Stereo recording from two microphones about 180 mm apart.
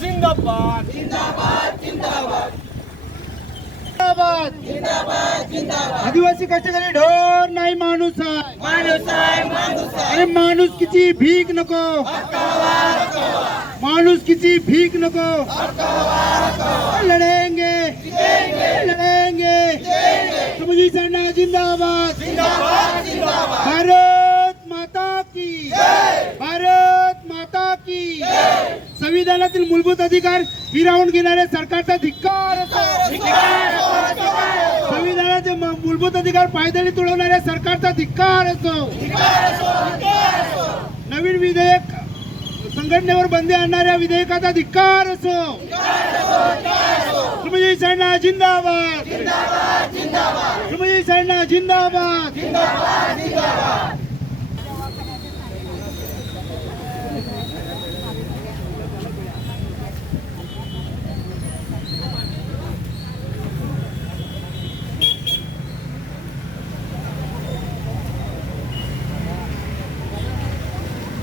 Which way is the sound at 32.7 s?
30° right (ahead or behind).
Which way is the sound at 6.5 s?
15° left (ahead or behind).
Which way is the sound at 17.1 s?
15° left (ahead or behind).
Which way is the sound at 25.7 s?
20° right (ahead or behind).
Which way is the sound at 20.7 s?
35° left (ahead or behind).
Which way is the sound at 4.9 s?
35° right (ahead or behind).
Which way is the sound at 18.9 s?
25° left (ahead or behind).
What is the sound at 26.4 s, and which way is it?
Child singing, 5° left (ahead or behind).